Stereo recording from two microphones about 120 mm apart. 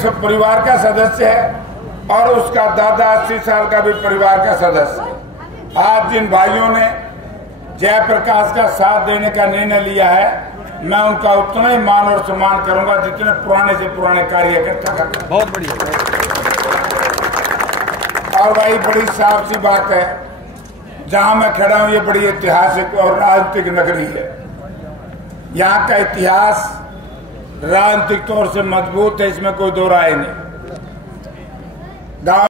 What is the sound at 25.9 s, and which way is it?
A man's voice, 60° right (ahead or behind).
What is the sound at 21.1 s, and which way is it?
A man's voice, 75° right (ahead or behind).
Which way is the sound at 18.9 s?
85° right.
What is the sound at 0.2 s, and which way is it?
A man's voice, 40° right (ahead or behind).